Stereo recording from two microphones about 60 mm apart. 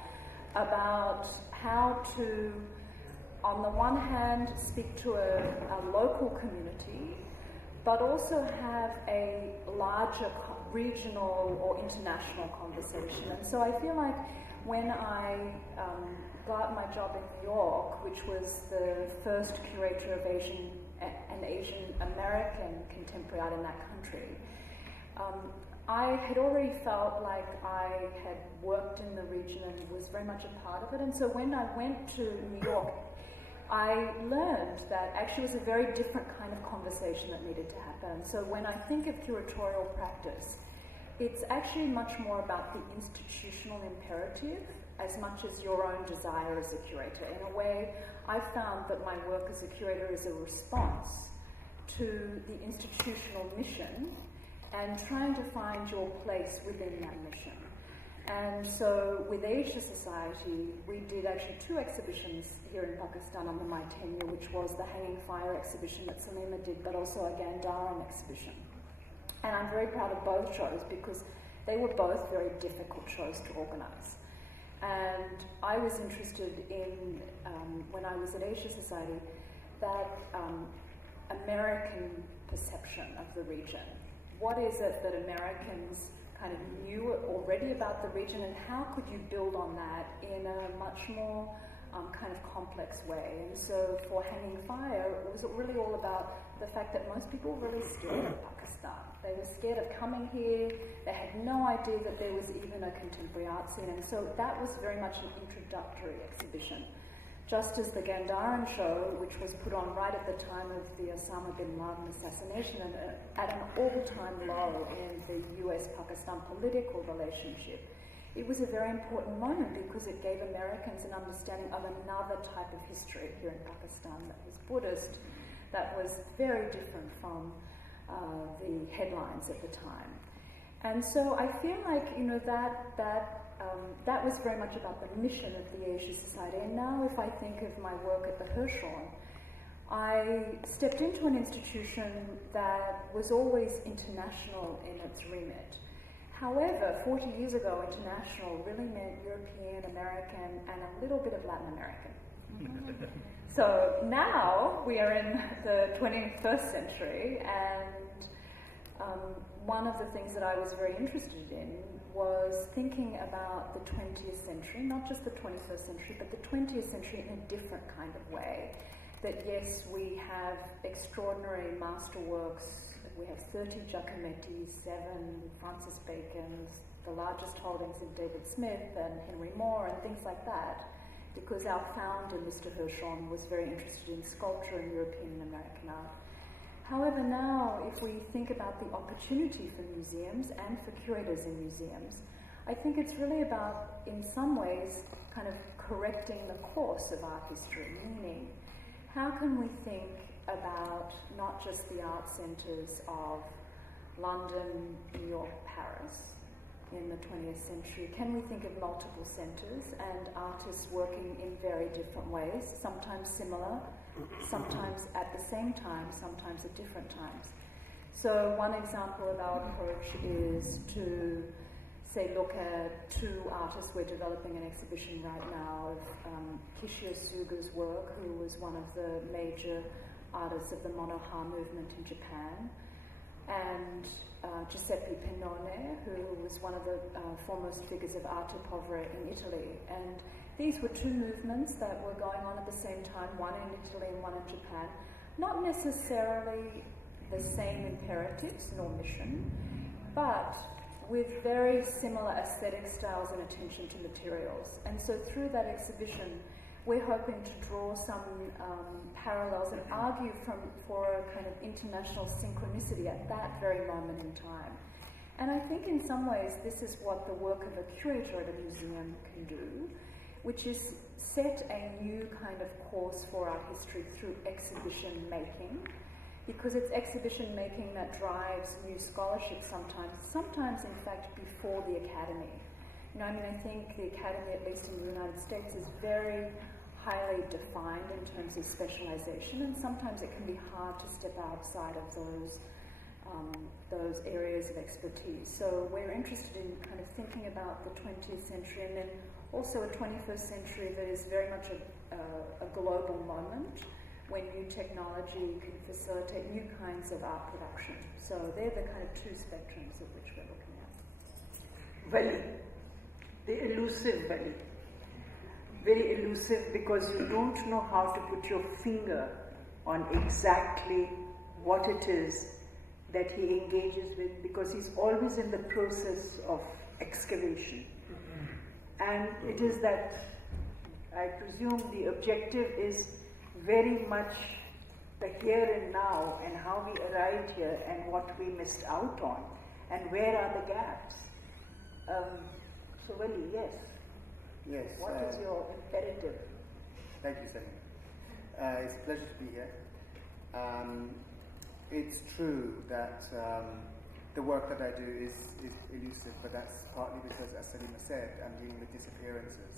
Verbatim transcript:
about how to, on the one hand, speak to a, a local community, but also have a larger regional or international conversation. And so I feel like when I um, got my job in New York, which was the first curator of Asian and Asian American contemporary art in that country, um, I had already felt like I had worked in the region and was very much a part of it. And so when I went to New York, I learned that actually it was a very different kind of conversation that needed to happen. So when I think of curatorial practice, it's actually much more about the institutional imperative as much as your own desire as a curator. In a way, I've found that my work as a curator is a response to the institutional mission and trying to find your place within that mission. And so with Asia Society, we did actually two exhibitions here in Pakistan under my tenure, which was the Hanging Fire exhibition that Salima did, but also a Gandharam exhibition. And I'm very proud of both shows because they were both very difficult shows to organize. And I was interested in, um, when I was at Asia Society, that um, American perception of the region. What is it that Americans kind of knew already about the region, and how could you build on that in a much more um, kind of complex way? And so for Hanging Fire, it was really all about the fact that most people were really scared of Pakistan. They were scared of coming here. They had no idea that there was even a contemporary art scene. And so that was very much an introductory exhibition. Just as the Gandharan show, which was put on right at the time of the Osama bin Laden assassination and uh, at an all-time low in the U S Pakistan political relationship, it was a very important moment because it gave Americans an understanding of another type of history here in Pakistan that was Buddhist, that was very different from uh, the headlines at the time. And so I feel like, you know, that, that Um, that was very much about the mission of the Asia Society. And now if I think of my work at the Hirshhorn, I stepped into an institution that was always international in its remit. However, forty years ago, international really meant European, American, and a little bit of Latin American. So now we are in the twenty-first century, and um, one of the things that I was very interested in was thinking about the twentieth century, not just the twenty-first century, but the twentieth century in a different kind of way. That yes, we have extraordinary masterworks. We have thirty Giacometti, seven Francis Bacon, the largest holdings in David Smith and Henry Moore and things like that, because our founder, Mister Hirshhorn, was very interested in sculpture and European and American art. However, now if we think about the opportunity for museums and for curators in museums, I think it's really about, in some ways, kind of correcting the course of art history, meaning how can we think about not just the art centres of London, New York, Paris in the twentieth century? Can we think of multiple centres and artists working in very different ways, sometimes similar, sometimes at the same time, sometimes at different times? So one example of our approach is to, say, look at two artists. We're developing an exhibition right now of um, Kishio Suga's work, who was one of the major artists of the Mono-ha movement in Japan, and uh, Giuseppe Pennone, who was one of the uh, foremost figures of arte povera in Italy. And these were two movements that were going on at the same time, one in Italy and one in Japan. Not necessarily the same imperatives nor mission, but with very similar aesthetic styles and attention to materials. And so through that exhibition, we're hoping to draw some um, parallels and argue from, for a kind of international synchronicity at that very moment in time. And I think in some ways this is what the work of a curator at a museum can do, which is set a new kind of course for art history through exhibition making, because it's exhibition making that drives new scholarship sometimes, sometimes in fact before the academy. You know, I mean, I think the academy, at least in the United States, is very highly defined in terms of specialization, and sometimes it can be hard to step outside of those, um, those areas of expertise. So we're interested in kind of thinking about the twentieth century and then also a twenty-first century that is very much a, a, a global moment when new technology can facilitate new kinds of art production. So they're the kind of two spectrums of which we're looking at. Valley, the elusive valley. Very elusive because you don't know how to put your finger on exactly what it is that he engages with, because he's always in the process of excavation. And it is that, I presume the objective is very much the here and now, and how we arrived here and what we missed out on, and where are the gaps. Um, so, Vali, yes. Yes. What uh, is your imperative? Thank you, Sally. Uh, it's a pleasure to be here. Um, it's true that um, the work that I do is, is elusive, but that's partly because, as Salima said, I'm dealing with disappearances.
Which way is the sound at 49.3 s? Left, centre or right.
Right.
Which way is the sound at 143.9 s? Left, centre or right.
Right.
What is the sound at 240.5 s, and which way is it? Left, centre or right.
A woman's voice, right.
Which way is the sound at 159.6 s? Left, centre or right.
Right.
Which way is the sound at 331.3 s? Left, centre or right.
Right.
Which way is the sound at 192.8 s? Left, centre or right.
Right.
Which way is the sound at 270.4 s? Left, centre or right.
Right.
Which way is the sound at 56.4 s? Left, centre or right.
Right.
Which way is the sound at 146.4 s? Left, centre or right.
Right.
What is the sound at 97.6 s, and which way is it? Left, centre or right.
Speech, left.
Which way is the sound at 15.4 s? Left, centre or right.
Right.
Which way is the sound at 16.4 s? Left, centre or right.
Right.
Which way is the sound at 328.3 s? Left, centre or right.
Right.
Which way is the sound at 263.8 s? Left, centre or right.
Right.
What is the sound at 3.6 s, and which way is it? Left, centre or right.
A woman's voice, right.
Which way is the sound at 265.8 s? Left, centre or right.
Right.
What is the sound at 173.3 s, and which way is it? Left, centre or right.
A woman's voice, right.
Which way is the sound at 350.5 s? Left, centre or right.
Right.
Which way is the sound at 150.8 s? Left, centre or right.
Right.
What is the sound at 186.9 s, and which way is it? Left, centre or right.
A woman's voice, right.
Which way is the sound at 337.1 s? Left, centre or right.
Right.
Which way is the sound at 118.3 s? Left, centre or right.
Right.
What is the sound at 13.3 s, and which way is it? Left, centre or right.
A woman's voice, right.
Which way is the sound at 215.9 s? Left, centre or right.
Right.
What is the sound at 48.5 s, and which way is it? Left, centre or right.
A woman's voice, right.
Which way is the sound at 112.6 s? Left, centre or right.
Right.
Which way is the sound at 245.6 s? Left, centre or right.
Right.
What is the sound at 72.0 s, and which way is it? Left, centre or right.
A woman's voice, right.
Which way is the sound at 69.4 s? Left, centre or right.
Right.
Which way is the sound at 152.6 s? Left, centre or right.
Right.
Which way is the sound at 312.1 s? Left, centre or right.
Right.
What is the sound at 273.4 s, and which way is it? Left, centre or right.
A woman's voice, right.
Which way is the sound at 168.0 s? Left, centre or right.
Right.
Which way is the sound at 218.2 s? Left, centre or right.
Right.